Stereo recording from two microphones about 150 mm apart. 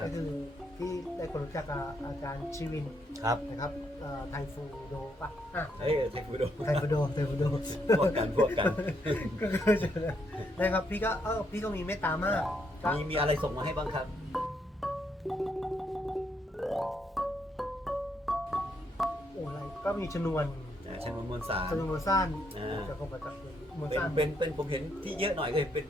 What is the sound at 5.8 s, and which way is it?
Speech, 40° right (ahead or behind).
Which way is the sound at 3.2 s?
25° right (ahead or behind).